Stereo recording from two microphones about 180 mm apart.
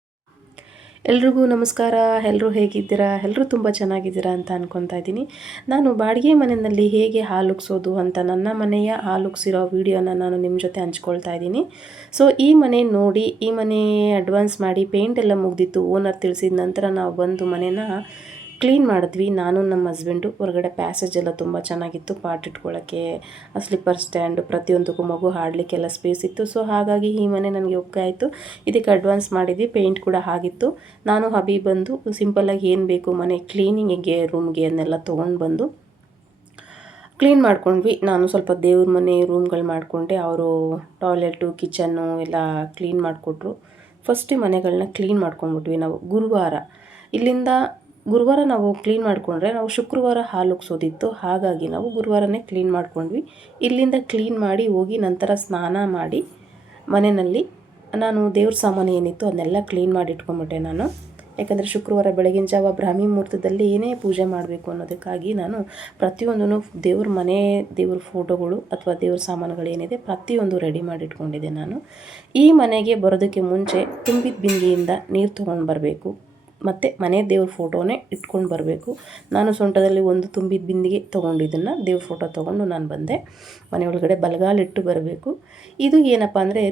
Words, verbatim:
ಎಲ್ರಿಗೂ ನಮಸ್ಕಾರ. ಎಲ್ಲರೂ ಹೇಗಿದ್ದೀರಾ? ಎಲ್ಲರೂ ತುಂಬ ಚೆನ್ನಾಗಿದ್ದೀರಾ ಅಂತ ಅನ್ಕೊತಾ ಇದ್ದೀನಿ. ನಾನು ಬಾಡಿಗೆ ಮನೆಯಲ್ಲಿ ಹೇಗೆ ಹಾಲುಗ್ಸೋದು ಅಂತ ನನ್ನ ಮನೆಯ ಹಾಲುಗ್ಸಿರೋ ವಿಡಿಯೋನ ನಾನು ನಿಮ್ಮ ಜೊತೆ ಹಂಚ್ಕೊಳ್ತಾ ಇದ್ದೀನಿ. ಸೊ ಈ ಮನೆ ನೋಡಿ, ಈ ಮನೆ ಅಡ್ವಾನ್ಸ್ ಮಾಡಿ ಪೇಂಟ್ ಎಲ್ಲ ಮುಗ್ದಿತ್ತು. ಓನರ್ ತಿಳಿಸಿದ ನಂತರ ನಾವು ಬಂದು ಮನೆನ ಕ್ಲೀನ್ ಮಾಡಿದ್ವಿ, ನಾನು ನಮ್ಮ ಹಸ್ಬೆಂಡು. ಹೊರಗಡೆ ಪ್ಯಾಸೇಜ್ ಎಲ್ಲ ತುಂಬ ಚೆನ್ನಾಗಿತ್ತು, ಪಾಟ್ ಇಟ್ಕೊಳ್ಳೋಕ್ಕೆ, ಸ್ಲಿಪ್ಪರ್ ಸ್ಟ್ಯಾಂಡ್, ಪ್ರತಿಯೊಂದಕ್ಕೂ ಮಗು ಆಡಲಿಕ್ಕೆಲ್ಲ ಸ್ಪೇಸ್ ಇತ್ತು. ಸೊ ಹಾಗಾಗಿ ಈ ಮನೆ ನನಗೆ ಒಪ್ಪಿಗೆ ಆಯಿತು. ಇದಕ್ಕೆ ಅಡ್ವಾನ್ಸ್ ಮಾಡಿದ್ವಿ, ಪೇಂಟ್ ಕೂಡ ಆಗಿತ್ತು. ನಾನು ಹಬಿ ಬಂದು ಸಿಂಪಲ್ಲಾಗಿ ಏನು ಬೇಕು ಮನೆ ಕ್ಲೀನಿಂಗಿಗೆ, ರೂಮ್ಗೆ ಅನ್ನೆಲ್ಲ ತೊಗೊಂಡು ಬಂದು ಕ್ಲೀನ್ ಮಾಡ್ಕೊಂಡ್ವಿ. ನಾನು ಸ್ವಲ್ಪ ದೇವ್ರ ಮನೆ ರೂಮ್ಗಳು ಮಾಡಿಕೊಂಡೆ. ಅವರು ಟಾಯ್ಲೆಟು, ಕಿಚನ್ನು ಎಲ್ಲ ಕ್ಲೀನ್ ಮಾಡಿಕೊಟ್ರು. ಫಸ್ಟ್ ಮನೆಗಳನ್ನ ಕ್ಲೀನ್ ಮಾಡ್ಕೊಂಡ್ಬಿಟ್ವಿ ನಾವು ಗುರುವಾರ. ಇಲ್ಲಿಂದ ಗುರುವಾರ ನಾವು ಕ್ಲೀನ್ ಮಾಡಿಕೊಂಡ್ರೆ ನಾವು ಶುಕ್ರವಾರ ಹಾಲುಗ್ಸೋದಿತ್ತು, ಹಾಗಾಗಿ ನಾವು ಗುರುವಾರನೇ ಕ್ಲೀನ್ ಮಾಡ್ಕೊಂಡ್ವಿ. ಇಲ್ಲಿಂದ ಕ್ಲೀನ್ ಮಾಡಿ ಹೋಗಿ ನಂತರ ಸ್ನಾನ ಮಾಡಿ ಮನೆಯಲ್ಲಿ ನಾನು ದೇವ್ರ ಸಾಮಾನು ಏನಿತ್ತು ಅದನ್ನೆಲ್ಲ ಕ್ಲೀನ್ ಮಾಡಿ ಇಟ್ಕೊಂಡ್ಬಿಟ್ಟೆ ನಾನು. ಯಾಕಂದರೆ ಶುಕ್ರವಾರ ಬೆಳಗಿನ ಜಾವ ಬ್ರಾಹ್ಮಿ ಮುಹೂರ್ತದಲ್ಲಿ ಏನೇ ಪೂಜೆ ಮಾಡಬೇಕು ಅನ್ನೋದಕ್ಕಾಗಿ ನಾನು ಪ್ರತಿಯೊಂದೂ ದೇವ್ರ ಮನೆ, ದೇವ್ರ ಫೋಟೋಗಳು ಅಥವಾ ದೇವ್ರ ಸಾಮಾನುಗಳೇನಿದೆ ಪ್ರತಿಯೊಂದು ರೆಡಿ ಮಾಡಿ ಇಟ್ಕೊಂಡಿದ್ದೆ ನಾನು. ಈ ಮನೆಗೆ ಬರೋದಕ್ಕೆ ಮುಂಚೆ ತುಂಬಿದ ಬಿಂದಿಗೆಯಿಂದ ನೀರು ತೊಗೊಂಡು ಬರಬೇಕು ಮತ್ತು ಮನೆ ದೇವ್ರ ಫೋಟೋನೇ ಇಟ್ಕೊಂಡು ಬರಬೇಕು. ನಾನು ಸೊಂಟದಲ್ಲಿ ಒಂದು ತುಂಬಿದ ಬಿಂದಿಗೆ ತೊಗೊಂಡು ಇದನ್ನು ದೇವ್ರ ಫೋಟೋ ತೊಗೊಂಡು ನಾನು ಬಂದೆ. ಮನೆ ಒಳಗಡೆ ಬಲಗಾಲಿಟ್ಟು ಬರಬೇಕು. ಇದು ಏನಪ್ಪ ಅಂದರೆ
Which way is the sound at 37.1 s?
5° right (ahead or behind).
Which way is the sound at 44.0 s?
10° right (ahead or behind).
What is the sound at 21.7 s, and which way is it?
Speech, 5° right (ahead or behind).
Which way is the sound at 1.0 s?
5° right (ahead or behind).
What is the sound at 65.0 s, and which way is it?
A woman's voice, 10° right (ahead or behind).